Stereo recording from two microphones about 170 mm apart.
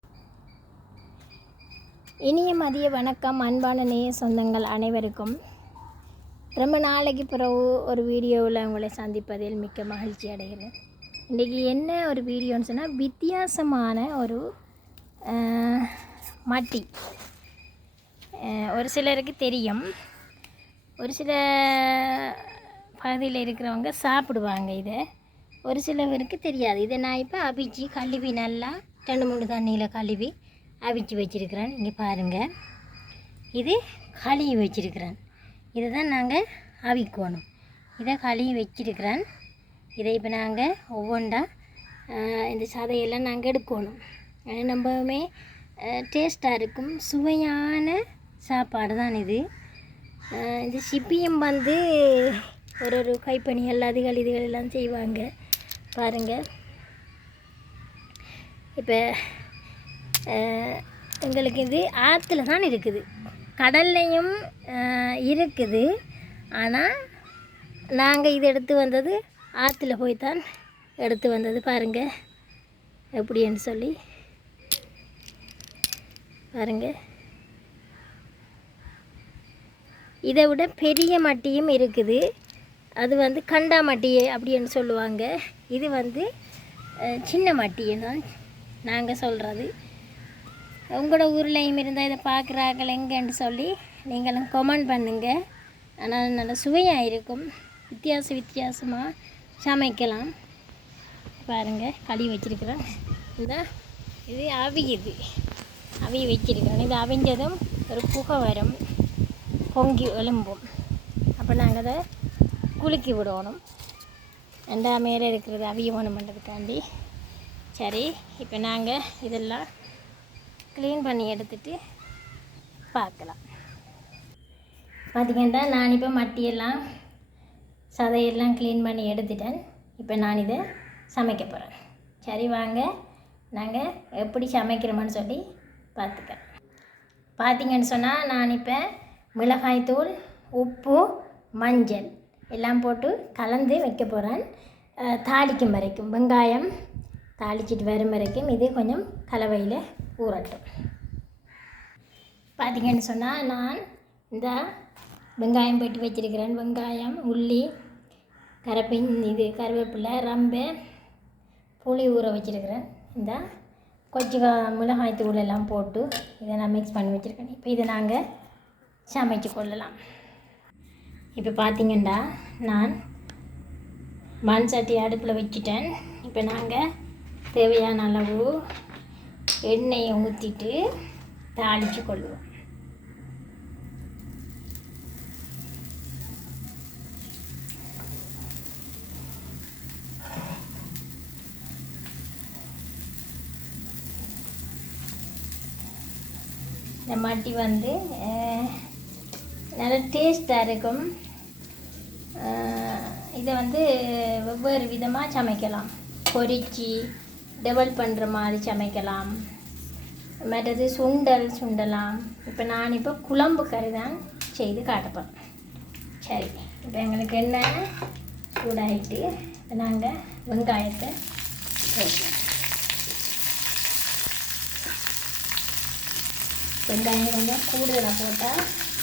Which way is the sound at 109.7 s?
5° right (ahead or behind).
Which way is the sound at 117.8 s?
Centre (ahead or behind).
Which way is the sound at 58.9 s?
5° left (ahead or behind).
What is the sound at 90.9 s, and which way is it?
A woman's voice, 5° right (ahead or behind).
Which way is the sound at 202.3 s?
Centre (ahead or behind).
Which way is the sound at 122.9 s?
Centre (ahead or behind).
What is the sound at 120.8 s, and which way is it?
A woman's voice, centre (ahead or behind).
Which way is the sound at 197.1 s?
Centre (ahead or behind).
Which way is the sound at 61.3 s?
10° left (ahead or behind).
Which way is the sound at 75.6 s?
20° right (ahead or behind).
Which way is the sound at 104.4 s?
5° left (ahead or behind).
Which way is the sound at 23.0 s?
Centre (ahead or behind).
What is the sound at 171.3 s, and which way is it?
A woman's voice, centre (ahead or behind).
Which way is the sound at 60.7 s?
15° left (ahead or behind).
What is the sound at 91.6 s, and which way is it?
A woman's voice, centre (ahead or behind).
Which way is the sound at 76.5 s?
Centre (ahead or behind).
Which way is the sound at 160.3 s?
Centre (ahead or behind).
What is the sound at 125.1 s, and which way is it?
A woman's voice, centre (ahead or behind).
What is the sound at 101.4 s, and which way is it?
Speech, 5° left (ahead or behind).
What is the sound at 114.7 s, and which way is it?
Speech, 20° right (ahead or behind).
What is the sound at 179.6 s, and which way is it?
A woman's voice, centre (ahead or behind).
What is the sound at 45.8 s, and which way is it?
A woman's voice, centre (ahead or behind).